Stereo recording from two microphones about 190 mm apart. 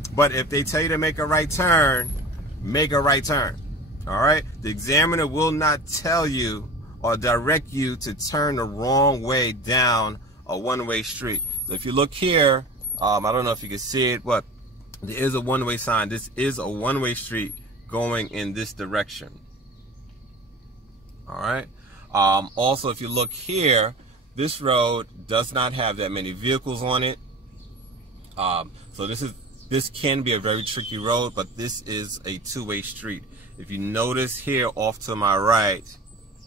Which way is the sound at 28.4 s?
30° right (ahead or behind).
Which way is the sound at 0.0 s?
15° left (ahead or behind).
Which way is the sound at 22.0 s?
20° right (ahead or behind).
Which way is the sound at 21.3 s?
5° right (ahead or behind).